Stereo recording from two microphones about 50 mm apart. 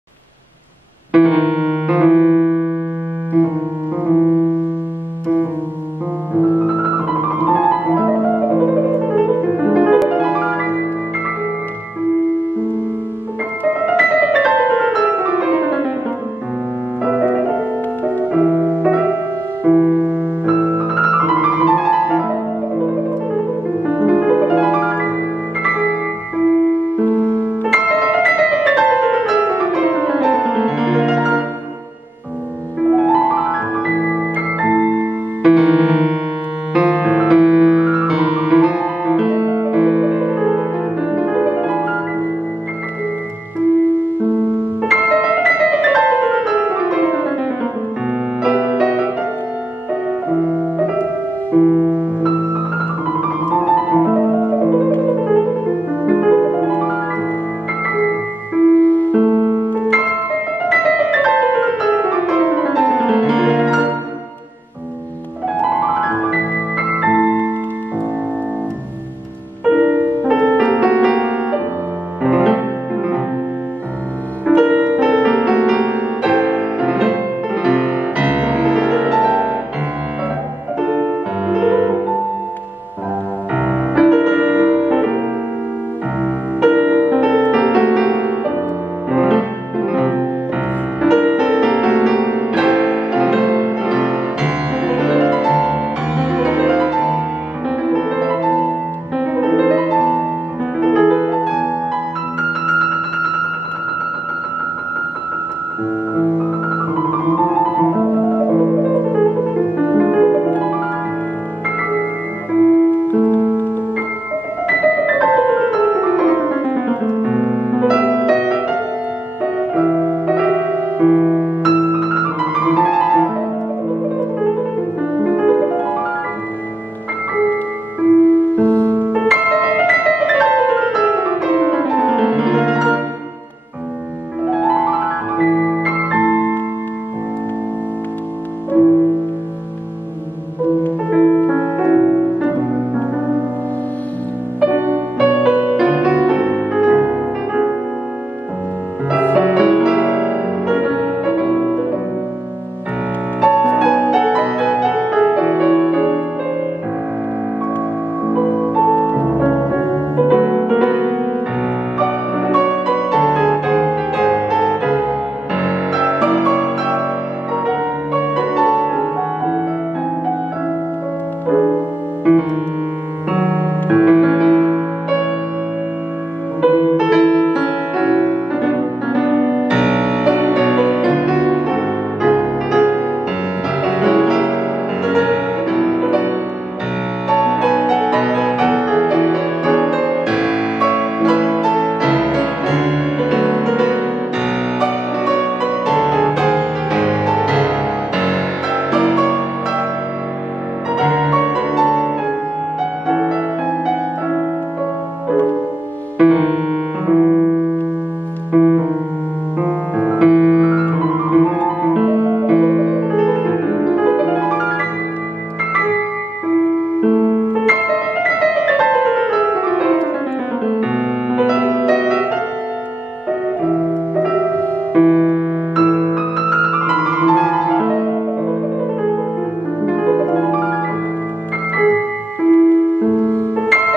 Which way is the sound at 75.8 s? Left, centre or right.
Right.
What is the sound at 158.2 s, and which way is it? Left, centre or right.
Music, right.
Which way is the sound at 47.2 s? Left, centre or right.
Centre.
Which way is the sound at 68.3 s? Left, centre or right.
Right.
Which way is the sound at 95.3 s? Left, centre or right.
Centre.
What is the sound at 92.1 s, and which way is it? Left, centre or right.
Music, right.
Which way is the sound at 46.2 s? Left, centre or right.
Centre.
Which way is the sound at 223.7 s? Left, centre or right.
Right.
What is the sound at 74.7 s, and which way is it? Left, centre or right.
Music, right.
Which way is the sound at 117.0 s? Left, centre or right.
Right.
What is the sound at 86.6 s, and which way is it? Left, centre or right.
Music, right.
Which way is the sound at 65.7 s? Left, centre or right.
Right.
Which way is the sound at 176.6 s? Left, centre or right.
Centre.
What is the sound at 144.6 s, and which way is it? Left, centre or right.
Music, right.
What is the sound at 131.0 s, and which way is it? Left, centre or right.
Music, right.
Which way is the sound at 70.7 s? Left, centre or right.
Right.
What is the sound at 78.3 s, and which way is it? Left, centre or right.
Music, right.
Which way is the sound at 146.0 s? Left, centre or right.
Centre.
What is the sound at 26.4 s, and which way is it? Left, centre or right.
Music, right.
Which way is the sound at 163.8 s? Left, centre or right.
Right.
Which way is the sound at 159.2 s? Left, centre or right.
Right.